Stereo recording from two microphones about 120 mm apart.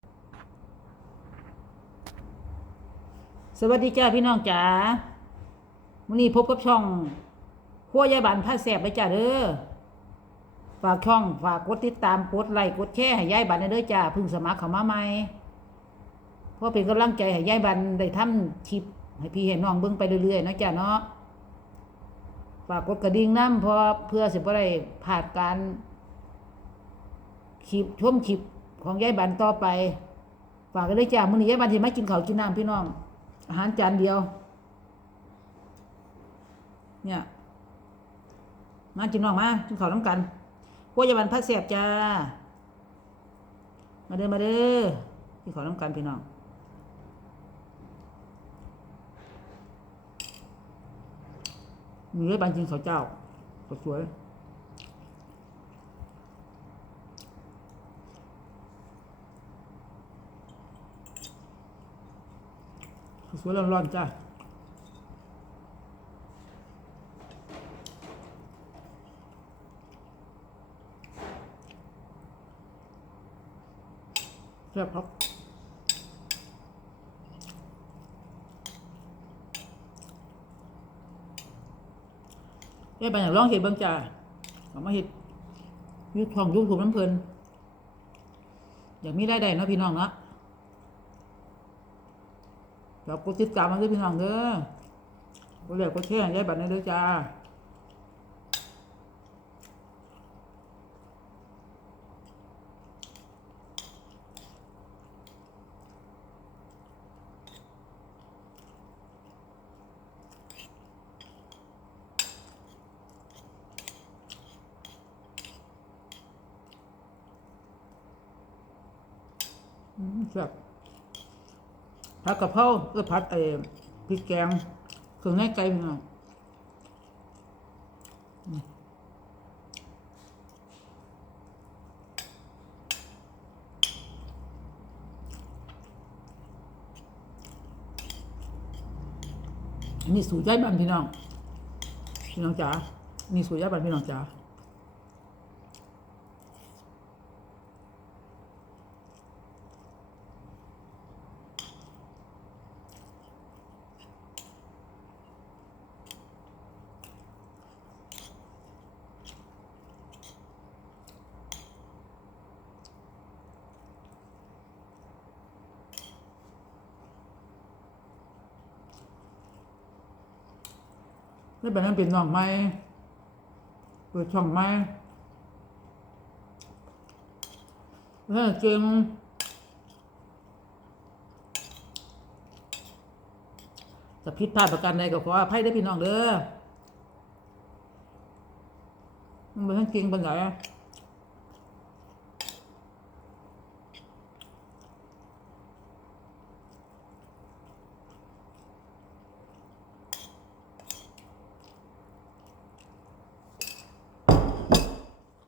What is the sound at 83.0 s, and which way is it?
Speech, 40° right (ahead or behind).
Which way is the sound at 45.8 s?
35° right (ahead or behind).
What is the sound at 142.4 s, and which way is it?
Speech, 35° right (ahead or behind).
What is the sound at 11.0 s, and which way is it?
A woman's voice, 25° left (ahead or behind).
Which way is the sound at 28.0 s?
20° left (ahead or behind).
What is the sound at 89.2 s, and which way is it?
Speech, 40° right (ahead or behind).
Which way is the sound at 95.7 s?
45° right (ahead or behind).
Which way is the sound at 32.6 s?
40° right (ahead or behind).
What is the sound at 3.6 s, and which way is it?
A woman's voice, 25° left (ahead or behind).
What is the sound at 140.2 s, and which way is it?
Speech, 35° right (ahead or behind).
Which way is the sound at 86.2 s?
40° right (ahead or behind).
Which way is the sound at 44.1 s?
40° right (ahead or behind).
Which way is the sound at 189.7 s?
35° right (ahead or behind).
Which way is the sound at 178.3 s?
40° right (ahead or behind).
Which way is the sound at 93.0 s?
40° right (ahead or behind).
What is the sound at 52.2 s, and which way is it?
Speech, 40° right (ahead or behind).